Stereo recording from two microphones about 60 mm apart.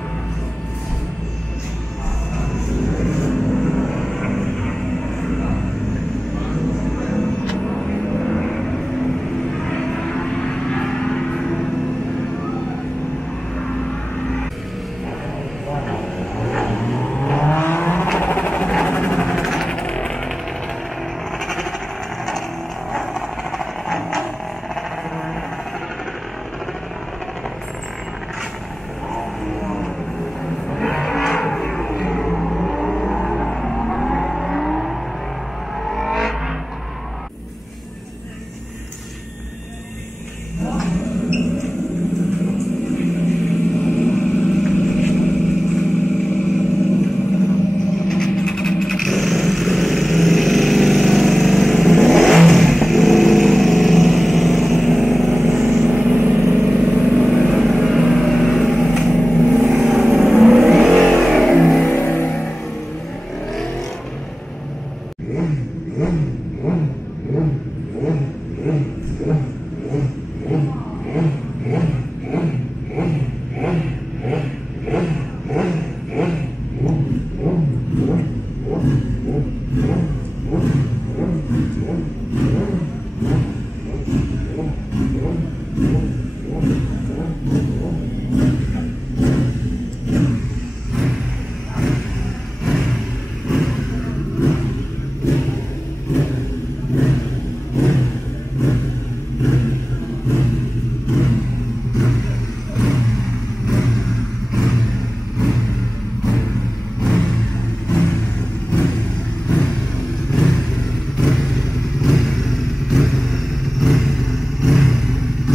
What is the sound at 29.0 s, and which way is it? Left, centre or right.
Music, centre.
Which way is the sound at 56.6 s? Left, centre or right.
Centre.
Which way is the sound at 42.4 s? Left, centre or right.
Centre.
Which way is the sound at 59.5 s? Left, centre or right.
Right.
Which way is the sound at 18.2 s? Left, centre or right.
Left.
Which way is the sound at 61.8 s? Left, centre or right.
Left.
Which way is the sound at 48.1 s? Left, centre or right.
Centre.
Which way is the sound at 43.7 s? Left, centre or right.
Centre.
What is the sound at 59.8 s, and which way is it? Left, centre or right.
Vehicle, centre.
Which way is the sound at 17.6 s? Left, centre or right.
Left.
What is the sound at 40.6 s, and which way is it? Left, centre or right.
Music, centre.